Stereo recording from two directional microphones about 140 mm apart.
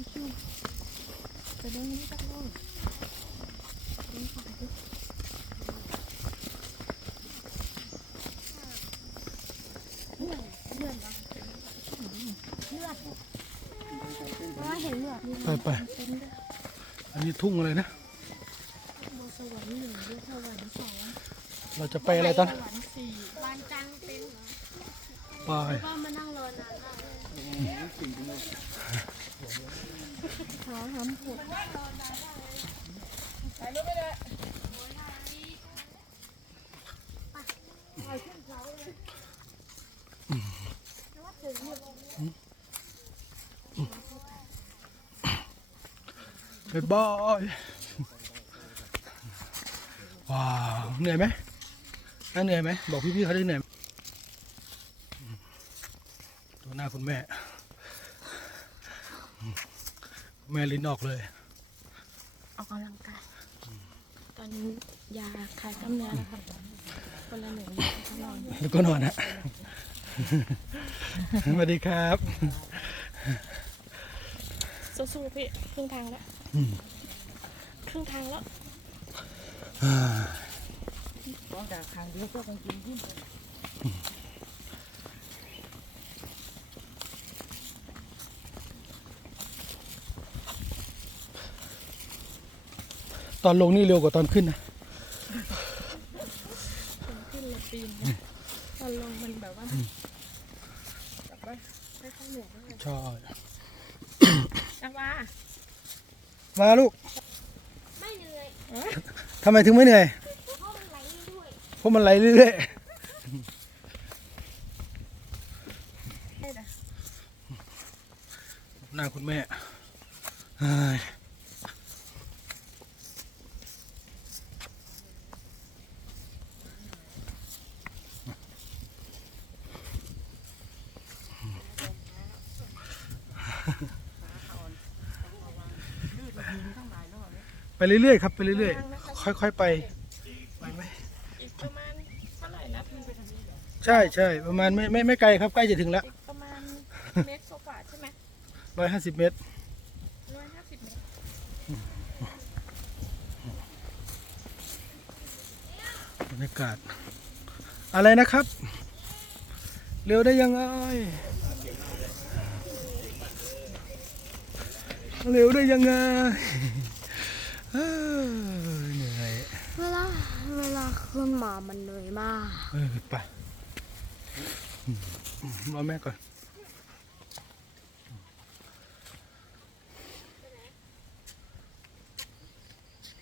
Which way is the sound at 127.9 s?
Centre (ahead or behind).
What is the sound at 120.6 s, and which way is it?
Speech, centre (ahead or behind).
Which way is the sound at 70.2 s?
Centre (ahead or behind).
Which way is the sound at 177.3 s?
30° right (ahead or behind).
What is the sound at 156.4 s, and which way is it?
Speech, 20° right (ahead or behind).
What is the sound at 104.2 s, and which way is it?
Throat clearing, 30° right (ahead or behind).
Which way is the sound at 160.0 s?
10° right (ahead or behind).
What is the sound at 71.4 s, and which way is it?
Speech, centre (ahead or behind).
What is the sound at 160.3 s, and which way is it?
Speech, 10° right (ahead or behind).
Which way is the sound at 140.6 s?
Centre (ahead or behind).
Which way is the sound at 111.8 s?
15° right (ahead or behind).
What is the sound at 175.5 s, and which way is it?
Speech, 15° right (ahead or behind).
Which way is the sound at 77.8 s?
50° right (ahead or behind).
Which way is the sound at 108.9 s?
20° right (ahead or behind).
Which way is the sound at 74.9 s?
50° right (ahead or behind).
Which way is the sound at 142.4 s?
15° left (ahead or behind).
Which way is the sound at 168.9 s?
35° right (ahead or behind).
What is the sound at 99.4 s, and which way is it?
Speech, 5° left (ahead or behind).